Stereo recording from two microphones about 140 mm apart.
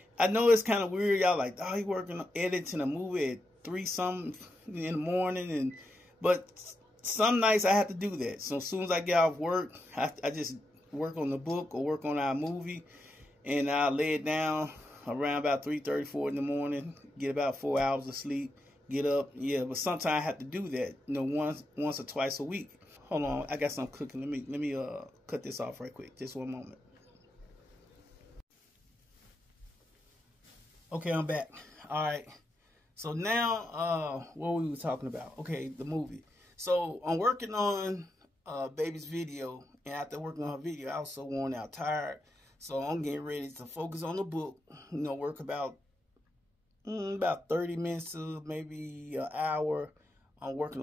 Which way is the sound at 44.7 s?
25° right (ahead or behind).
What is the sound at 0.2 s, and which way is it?
Speech, 15° right (ahead or behind).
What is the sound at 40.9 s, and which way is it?
Speech, 15° right (ahead or behind).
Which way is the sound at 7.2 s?
5° right (ahead or behind).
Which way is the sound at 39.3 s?
20° right (ahead or behind).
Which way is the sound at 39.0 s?
Centre (ahead or behind).